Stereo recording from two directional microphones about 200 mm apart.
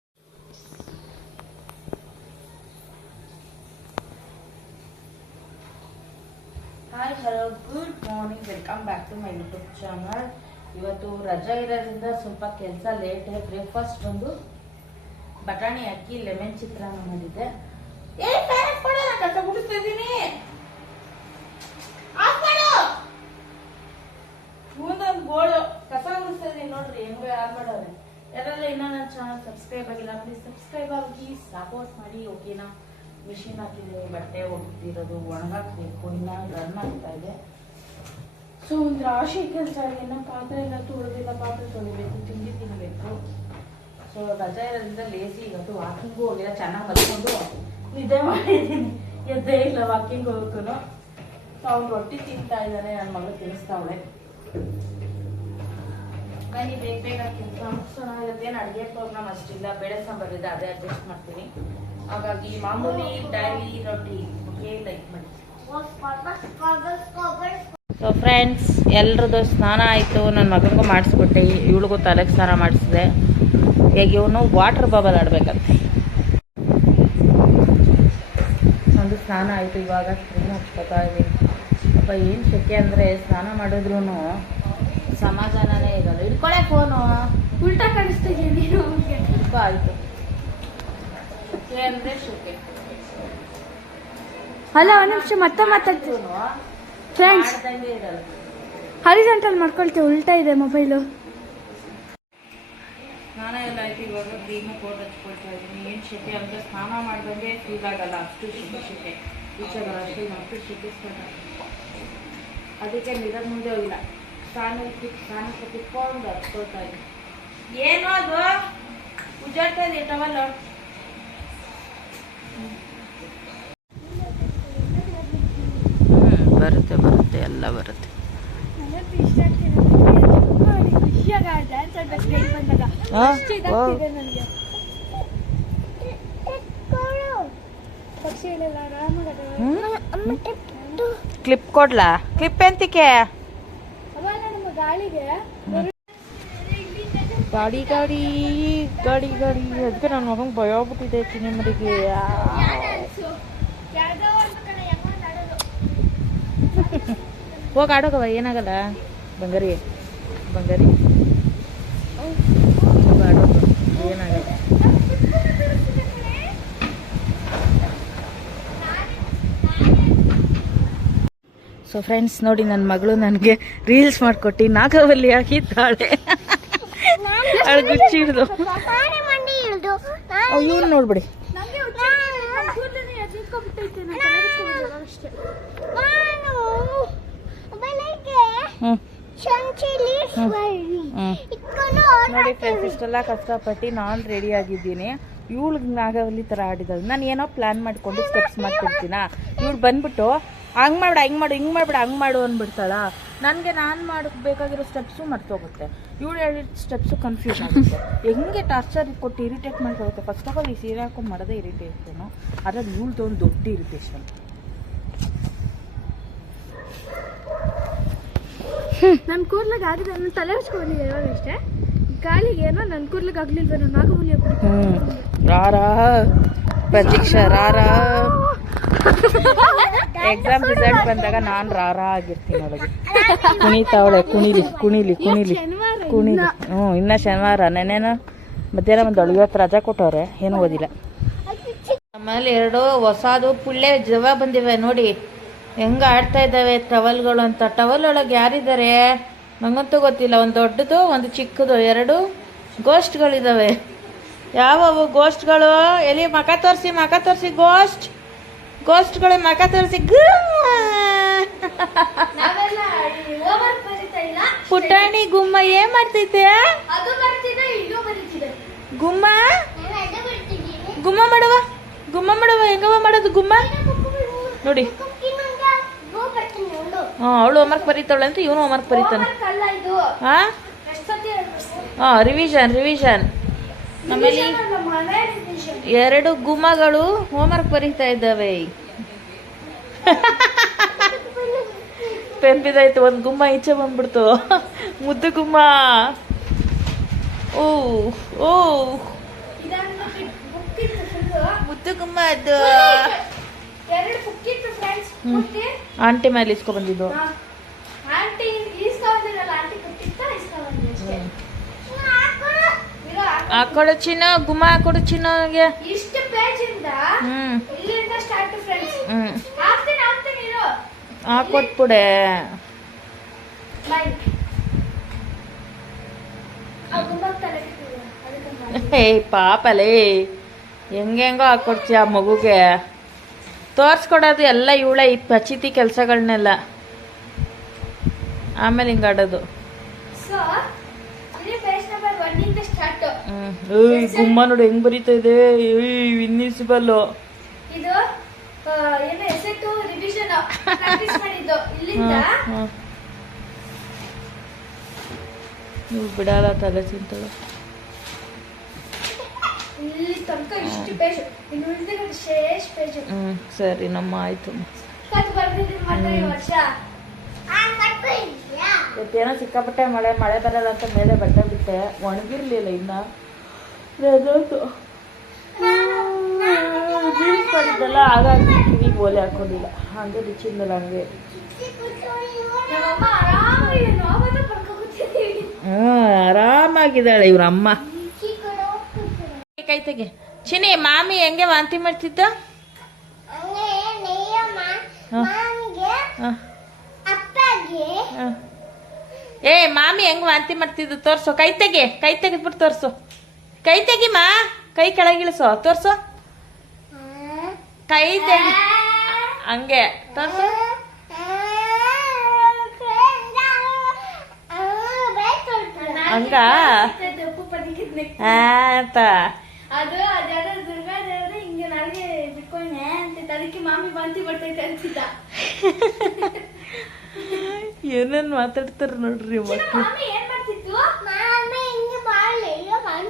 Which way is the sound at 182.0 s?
Centre (ahead or behind).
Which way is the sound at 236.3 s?
15° right (ahead or behind).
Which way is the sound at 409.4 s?
Centre (ahead or behind).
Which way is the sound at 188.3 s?
Centre (ahead or behind).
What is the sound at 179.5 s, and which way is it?
Children playing, 20° right (ahead or behind).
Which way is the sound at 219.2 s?
10° right (ahead or behind).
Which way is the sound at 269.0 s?
10° right (ahead or behind).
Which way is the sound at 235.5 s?
35° right (ahead or behind).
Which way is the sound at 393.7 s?
Centre (ahead or behind).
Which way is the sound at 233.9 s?
20° left (ahead or behind).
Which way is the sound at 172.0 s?
20° left (ahead or behind).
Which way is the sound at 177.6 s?
Centre (ahead or behind).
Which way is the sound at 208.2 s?
Centre (ahead or behind).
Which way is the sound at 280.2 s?
5° right (ahead or behind).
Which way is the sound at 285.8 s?
5° right (ahead or behind).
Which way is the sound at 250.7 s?
10° right (ahead or behind).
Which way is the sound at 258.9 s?
5° right (ahead or behind).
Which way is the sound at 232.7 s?
15° left (ahead or behind).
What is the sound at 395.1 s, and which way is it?
A woman's voice, centre (ahead or behind).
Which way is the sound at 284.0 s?
25° right (ahead or behind).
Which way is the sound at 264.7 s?
10° right (ahead or behind).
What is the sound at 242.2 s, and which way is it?
A woman's voice, 10° right (ahead or behind).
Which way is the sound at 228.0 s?
15° left (ahead or behind).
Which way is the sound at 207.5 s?
20° left (ahead or behind).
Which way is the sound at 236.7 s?
10° left (ahead or behind).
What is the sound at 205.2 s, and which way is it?
A woman's voice, centre (ahead or behind).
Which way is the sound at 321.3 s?
10° left (ahead or behind).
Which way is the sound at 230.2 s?
5° left (ahead or behind).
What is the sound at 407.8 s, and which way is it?
A woman's voice, centre (ahead or behind).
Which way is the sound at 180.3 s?
5° left (ahead or behind).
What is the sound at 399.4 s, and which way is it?
A woman's voice, centre (ahead or behind).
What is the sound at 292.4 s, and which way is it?
A woman's voice, 10° right (ahead or behind).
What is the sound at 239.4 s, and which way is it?
Speech, 10° left (ahead or behind).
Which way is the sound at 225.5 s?
15° left (ahead or behind).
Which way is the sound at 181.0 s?
15° left (ahead or behind).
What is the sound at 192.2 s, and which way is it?
Speech, 15° left (ahead or behind).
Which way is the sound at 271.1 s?
10° right (ahead or behind).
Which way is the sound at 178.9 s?
10° left (ahead or behind).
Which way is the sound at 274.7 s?
5° right (ahead or behind).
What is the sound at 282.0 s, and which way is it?
A woman's voice, 5° right (ahead or behind).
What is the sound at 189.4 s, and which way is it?
A child's voice, centre (ahead or behind).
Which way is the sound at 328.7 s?
Centre (ahead or behind).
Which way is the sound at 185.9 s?
Centre (ahead or behind).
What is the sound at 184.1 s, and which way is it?
A child's voice, 5° right (ahead or behind).